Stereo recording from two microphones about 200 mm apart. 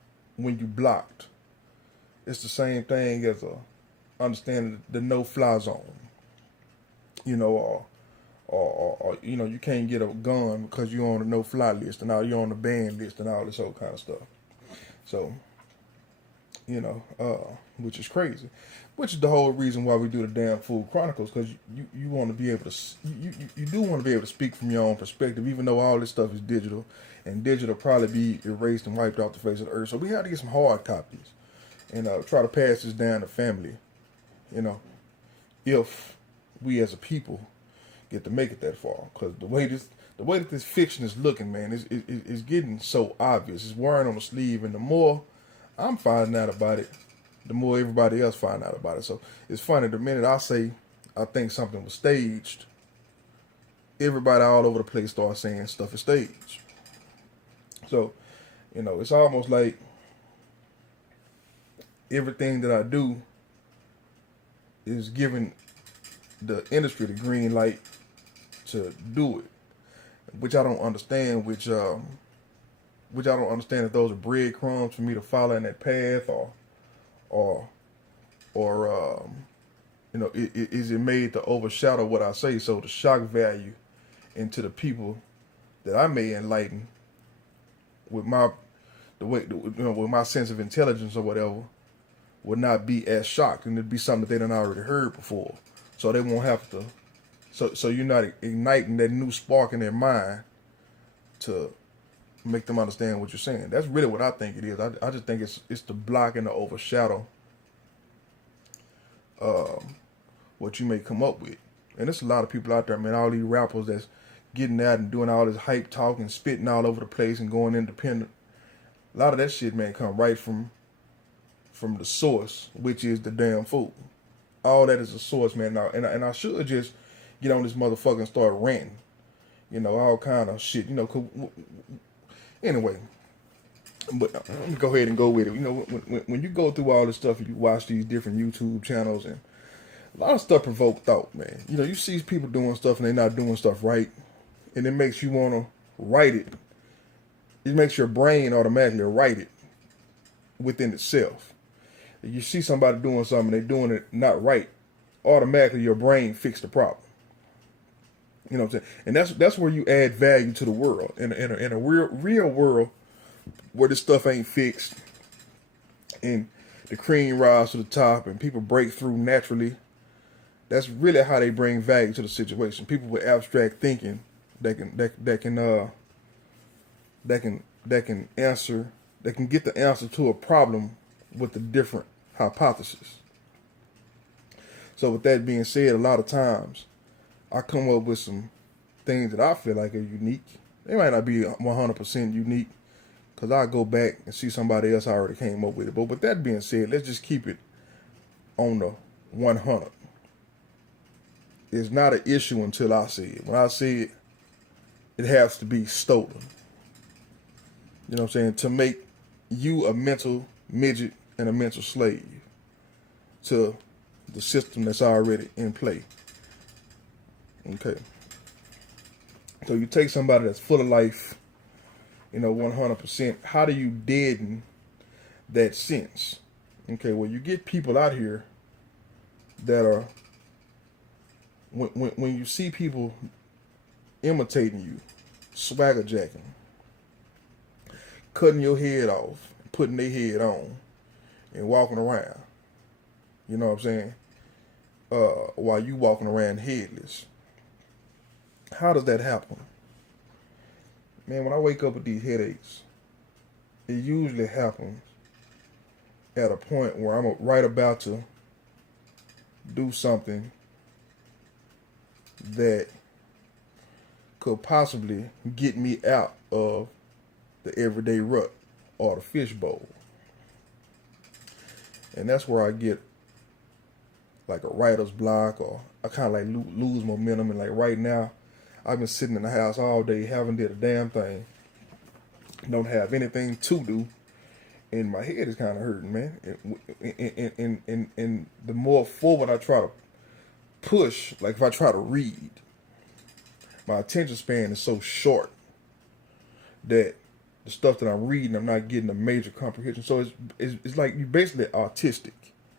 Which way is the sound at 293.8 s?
55° left (ahead or behind).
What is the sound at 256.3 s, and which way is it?
Speech, 55° left (ahead or behind).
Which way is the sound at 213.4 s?
55° left (ahead or behind).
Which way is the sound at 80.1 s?
55° left (ahead or behind).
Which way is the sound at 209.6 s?
55° left (ahead or behind).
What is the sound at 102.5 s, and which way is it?
Speech, 55° left (ahead or behind).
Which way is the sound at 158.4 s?
55° left (ahead or behind).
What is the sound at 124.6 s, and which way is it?
Speech, 55° left (ahead or behind).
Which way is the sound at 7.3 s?
50° left (ahead or behind).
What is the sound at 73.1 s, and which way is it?
Speech, 55° left (ahead or behind).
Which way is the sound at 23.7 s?
50° left (ahead or behind).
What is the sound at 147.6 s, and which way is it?
Speech, 55° left (ahead or behind).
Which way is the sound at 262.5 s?
55° left (ahead or behind).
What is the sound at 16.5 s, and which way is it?
Speech, 55° left (ahead or behind).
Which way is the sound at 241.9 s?
55° left (ahead or behind).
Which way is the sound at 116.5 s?
55° left (ahead or behind).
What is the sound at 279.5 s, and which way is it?
Speech, 55° left (ahead or behind).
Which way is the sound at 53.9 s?
55° left (ahead or behind).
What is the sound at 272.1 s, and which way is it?
Speech, 55° left (ahead or behind).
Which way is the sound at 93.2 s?
55° left (ahead or behind).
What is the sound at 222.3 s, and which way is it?
Speech, 55° left (ahead or behind).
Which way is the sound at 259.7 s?
55° left (ahead or behind).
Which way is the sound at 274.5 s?
55° left (ahead or behind).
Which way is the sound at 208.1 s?
55° left (ahead or behind).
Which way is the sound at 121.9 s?
55° left (ahead or behind).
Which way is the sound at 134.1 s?
50° left (ahead or behind).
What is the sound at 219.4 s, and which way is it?
Speech, 55° left (ahead or behind).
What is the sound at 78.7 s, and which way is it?
Speech, 55° left (ahead or behind).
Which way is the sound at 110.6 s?
50° left (ahead or behind).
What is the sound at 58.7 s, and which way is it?
Speech, 55° left (ahead or behind).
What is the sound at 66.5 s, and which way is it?
Speech, 55° left (ahead or behind).